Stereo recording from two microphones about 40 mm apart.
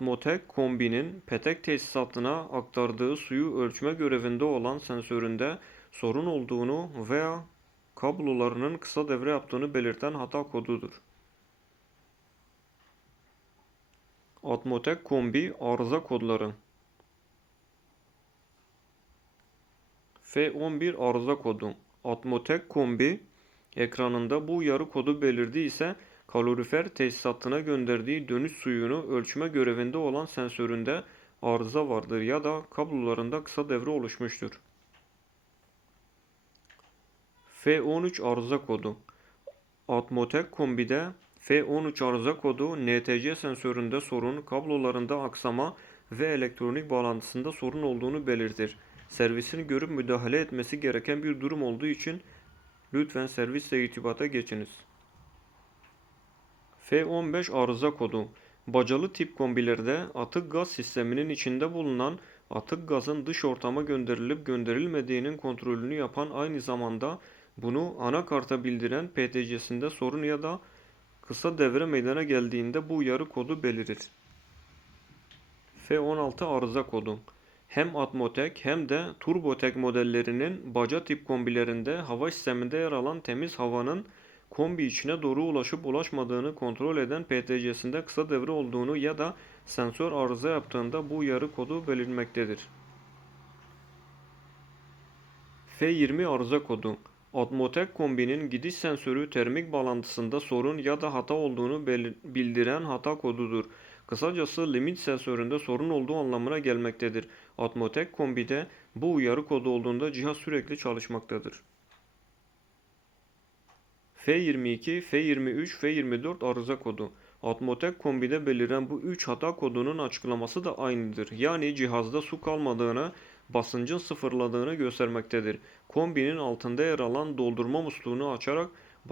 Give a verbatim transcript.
Motek kombinin petek tesisatına aktardığı suyu ölçme görevinde olan sensöründe sorun olduğunu veya kablolarının kısa devre yaptığını belirten hata kodudur. Atmotek kombi arıza kodları. F on bir arıza kodu. Atmotek kombi ekranında bu uyarı kodu belirtiyse kalorifer tesisatına gönderdiği dönüş suyunu ölçme görevinde olan sensöründe arıza vardır ya da kablolarında kısa devre oluşmuştur. F on üç arıza kodu. Atmotek kombide F on üç arıza kodu N T C sensöründe sorun, kablolarında aksama ve elektronik bağlantısında sorun olduğunu belirtir. Servisin görüp müdahale etmesi gereken bir durum olduğu için lütfen servisle irtibata geçiniz. F on beş arıza kodu. Bacalı tip kombilerde atık gaz sisteminin içinde bulunan atık gazın dış ortama gönderilip gönderilmediğinin kontrolünü yapan, aynı zamanda bunu anakarta bildiren P T C'sinde sorun ya da kısa devre meydana geldiğinde bu uyarı kodu belirir. F on altı arıza kodu. Hem Atmotek hem de Turbotek modellerinin baca tip kombilerinde hava sisteminde yer alan temiz havanın kombi içine doğru ulaşıp ulaşmadığını kontrol eden P T C'sinde kısa devre olduğunu ya da sensör arıza yaptığında bu uyarı kodu belirtmektedir. F yirmi arıza kodu. Atmotek kombinin gidiş sensörü termik bağlantısında sorun ya da hata olduğunu bildiren hata kodudur. Kısacası limit sensöründe sorun olduğu anlamına gelmektedir. Atmotek kombide bu uyarı kodu olduğunda cihaz sürekli çalışmaktadır. F yirmi iki, F yirmi üç, F yirmi dört arıza kodu. Atmotek kombide beliren bu üç hata kodunun açıklaması da aynıdır. Yani cihazda su kalmadığını, basıncın sıfırladığını göstermektedir. Kombinin altında yer alan doldurma musluğunu açarak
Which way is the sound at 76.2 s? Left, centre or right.
Right.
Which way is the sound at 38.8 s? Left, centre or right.
Right.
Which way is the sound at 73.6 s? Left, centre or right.
Right.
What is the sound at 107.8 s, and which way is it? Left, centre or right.
A man's voice, right.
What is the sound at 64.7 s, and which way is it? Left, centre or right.
Speech, right.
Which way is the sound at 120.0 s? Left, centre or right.
Right.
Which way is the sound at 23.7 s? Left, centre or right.
Right.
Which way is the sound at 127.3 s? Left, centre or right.
Right.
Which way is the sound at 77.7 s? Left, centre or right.
Right.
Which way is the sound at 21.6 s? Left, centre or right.
Right.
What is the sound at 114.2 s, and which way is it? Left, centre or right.
A man's voice, right.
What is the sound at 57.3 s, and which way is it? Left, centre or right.
Speech, right.